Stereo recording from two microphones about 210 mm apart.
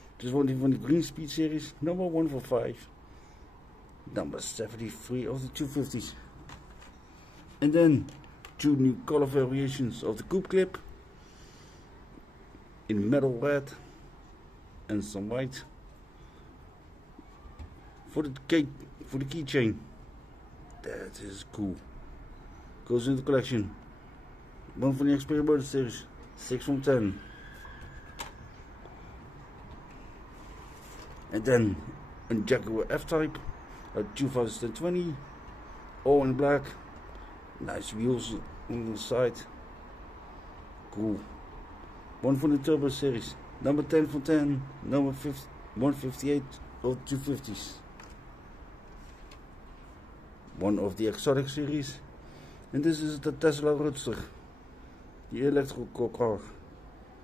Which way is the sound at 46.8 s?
20° left (ahead or behind).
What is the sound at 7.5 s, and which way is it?
Speech, 25° left (ahead or behind).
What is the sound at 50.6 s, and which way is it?
Speech, 10° left (ahead or behind).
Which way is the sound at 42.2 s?
10° left (ahead or behind).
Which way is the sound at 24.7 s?
5° left (ahead or behind).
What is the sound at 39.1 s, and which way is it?
Speech, 10° left (ahead or behind).